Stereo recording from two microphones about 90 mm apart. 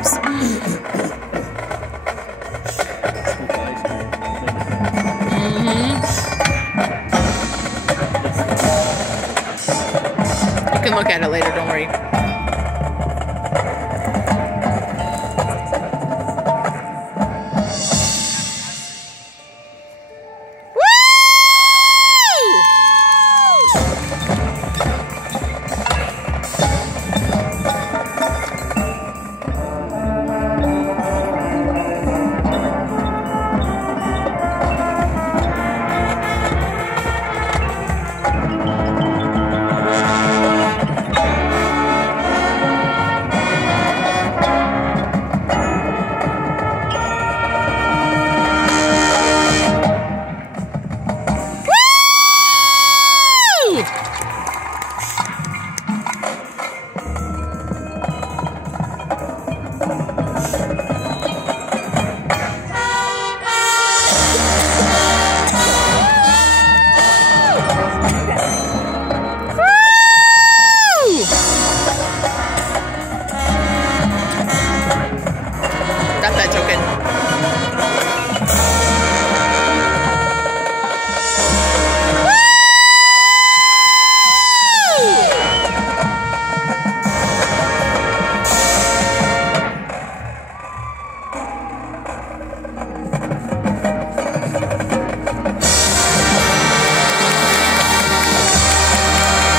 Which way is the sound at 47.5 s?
Centre (ahead or behind).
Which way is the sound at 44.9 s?
30° left (ahead or behind).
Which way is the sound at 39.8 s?
20° right (ahead or behind).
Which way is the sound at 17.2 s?
35° left (ahead or behind).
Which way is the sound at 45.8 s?
15° left (ahead or behind).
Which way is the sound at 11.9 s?
25° left (ahead or behind).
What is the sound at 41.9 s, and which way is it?
Music, 15° right (ahead or behind).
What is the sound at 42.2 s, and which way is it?
Music, 30° right (ahead or behind).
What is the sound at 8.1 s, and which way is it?
Music, 20° left (ahead or behind).